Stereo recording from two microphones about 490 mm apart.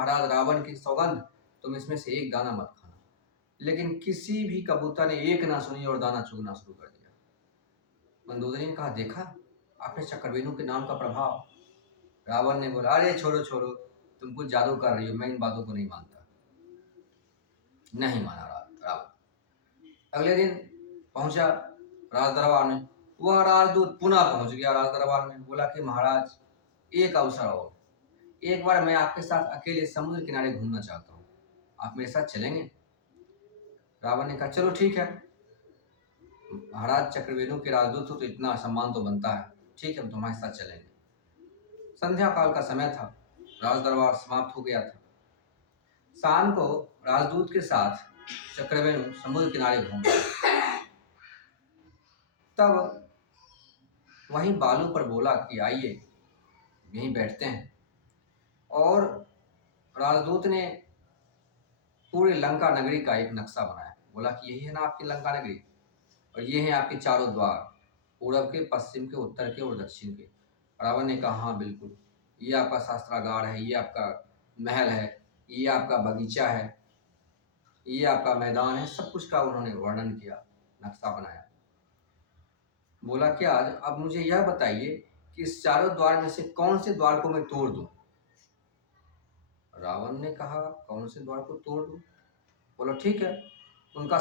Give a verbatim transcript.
महाराज रावण की सौगंध, तुम इसमें से एक दाना मत खाना। लेकिन किसी भी कबूतर ने एक ना सुनी और दाना चुगना शुरू कर दिया। मंदोदरी ने कहा, देखा आपने चक्रवेणु के नाम का प्रभाव। रावण ने बोला, अरे छोड़ो छोड़ो, तुम कुछ जादू कर रही हो, मैं इन बातों को नहीं मानता। नहीं माना रावण। अगले दिन पहुंचा राज दरबार में। वह राजदूत पुनः पहुंच गया राज दरबार में। बोला कि महाराज, एक अवसर हो, एक बार मैं आपके साथ अकेले समुद्र किनारे घूमना चाहता हूँ, आप मेरे साथ चलेंगे? रावण ने कहा, चलो ठीक है। महाराज चक्रवेणु के राजदूत हो तो इतना सम्मान तो बनता है, ठीक है, हम तुम्हारे साथ चलेंगे। संध्या काल का समय था, राज दरबार समाप्त हो गया था। शाम को राजदूत के साथ चक्रवेणु समुद्र किनारे घूम गया। तब वहीं बालू पर बोला कि आइए यहीं बैठते हैं। और राजदूत ने पूरे लंका नगरी का एक नक्शा बनाया। बोला कि यही है ना आपकी लंका नगरी, और ये हैं आपके चारों द्वार, पूरब के, पश्चिम के, उत्तर के और दक्षिण के। रावण ने कहा, हाँ बिल्कुल, ये आपका शास्त्रागार है, ये आपका महल है, ये आपका बगीचा है, ये आपका मैदान है। सब कुछ का उन्होंने वर्णन किया, नक्शा बनाया। बोला कि आज अब मुझे यह बताइए कि इस चारों द्वार में से कौन से द्वार को मैं तोड़ दूं? रावण ने कहा, कौन से द्वार को तोड़ दूं? बोला ठीक है, उनका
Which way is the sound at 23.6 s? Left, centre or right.
Right.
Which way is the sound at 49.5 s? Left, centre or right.
Right.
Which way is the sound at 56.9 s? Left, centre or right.
Right.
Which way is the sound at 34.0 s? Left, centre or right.
Right.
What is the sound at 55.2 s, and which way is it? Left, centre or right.
Speech, right.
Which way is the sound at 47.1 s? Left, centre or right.
Right.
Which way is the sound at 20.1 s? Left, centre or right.
Right.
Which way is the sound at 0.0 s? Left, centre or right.
Right.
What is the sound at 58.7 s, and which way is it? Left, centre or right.
Speech, right.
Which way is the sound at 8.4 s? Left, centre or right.
Right.